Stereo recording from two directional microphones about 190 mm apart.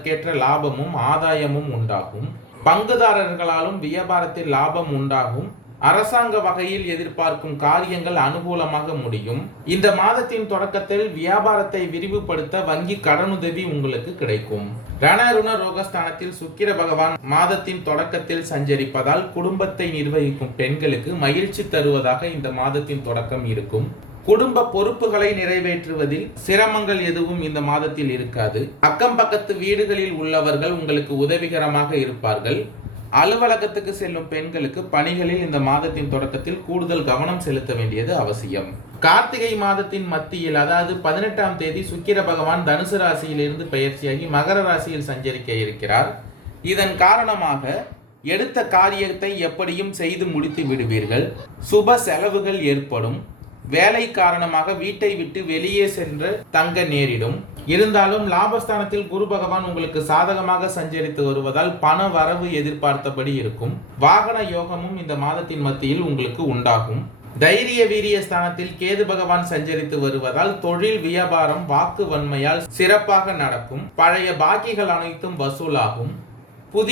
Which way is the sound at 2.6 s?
40° left (ahead or behind).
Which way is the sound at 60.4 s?
35° left (ahead or behind).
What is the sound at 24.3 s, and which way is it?
A man's voice, 50° left (ahead or behind).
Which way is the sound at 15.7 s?
50° left (ahead or behind).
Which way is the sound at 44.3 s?
30° left (ahead or behind).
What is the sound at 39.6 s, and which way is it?
Speech, 30° left (ahead or behind).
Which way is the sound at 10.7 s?
35° left (ahead or behind).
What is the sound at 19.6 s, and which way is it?
A man's voice, 45° left (ahead or behind).